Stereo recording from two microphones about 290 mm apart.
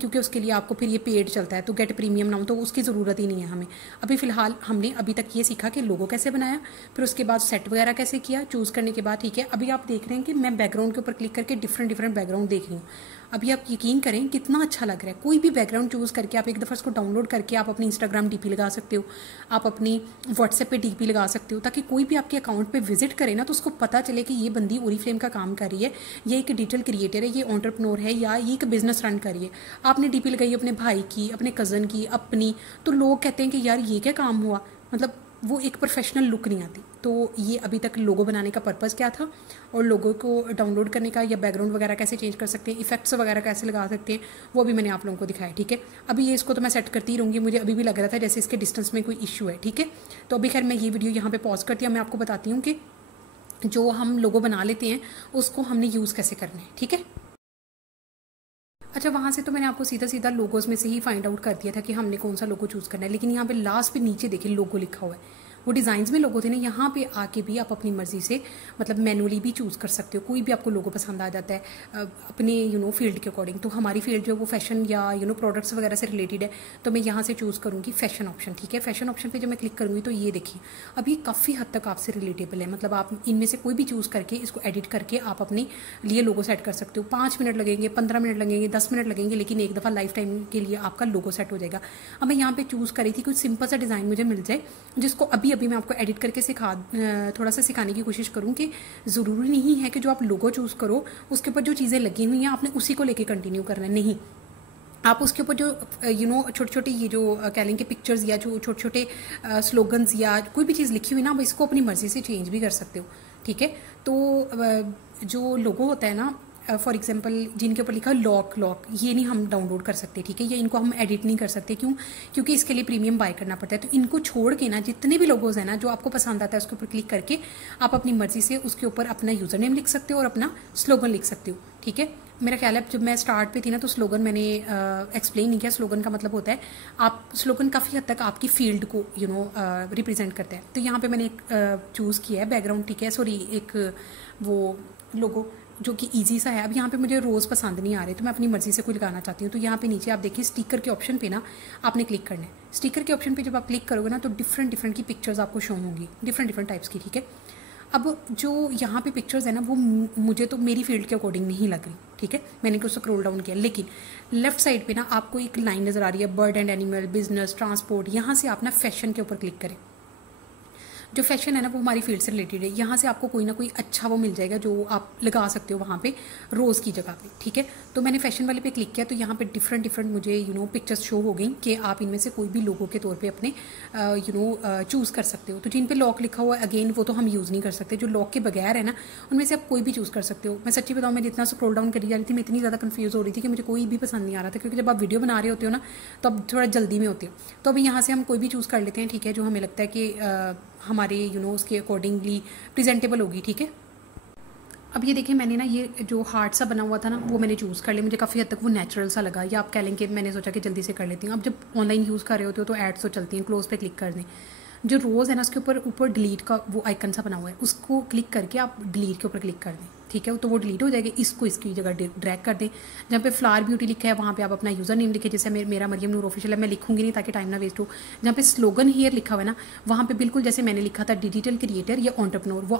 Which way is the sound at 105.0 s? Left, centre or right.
Right.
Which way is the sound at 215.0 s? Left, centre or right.
Right.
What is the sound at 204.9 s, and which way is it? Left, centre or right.
A woman's voice, right.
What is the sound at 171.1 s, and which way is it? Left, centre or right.
A woman's voice, right.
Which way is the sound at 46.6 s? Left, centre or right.
Right.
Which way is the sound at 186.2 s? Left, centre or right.
Right.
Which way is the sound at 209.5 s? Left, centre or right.
Right.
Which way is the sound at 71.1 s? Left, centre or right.
Right.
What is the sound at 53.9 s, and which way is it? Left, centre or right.
A woman's voice, right.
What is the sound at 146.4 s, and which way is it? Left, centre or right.
A woman's voice, right.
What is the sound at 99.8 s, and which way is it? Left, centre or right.
A woman's voice, right.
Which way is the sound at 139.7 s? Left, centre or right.
Right.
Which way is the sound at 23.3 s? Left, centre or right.
Right.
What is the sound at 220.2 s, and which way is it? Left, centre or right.
A woman's voice, right.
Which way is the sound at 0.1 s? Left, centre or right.
Right.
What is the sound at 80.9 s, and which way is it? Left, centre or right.
Speech, right.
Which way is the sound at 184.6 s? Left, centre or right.
Right.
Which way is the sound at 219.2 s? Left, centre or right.
Right.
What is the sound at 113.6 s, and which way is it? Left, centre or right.
A woman's voice, right.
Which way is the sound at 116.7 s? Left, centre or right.
Right.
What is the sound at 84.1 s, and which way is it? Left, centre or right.
Speech, right.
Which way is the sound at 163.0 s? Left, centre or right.
Right.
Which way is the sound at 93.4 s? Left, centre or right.
Right.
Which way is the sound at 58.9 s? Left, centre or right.
Right.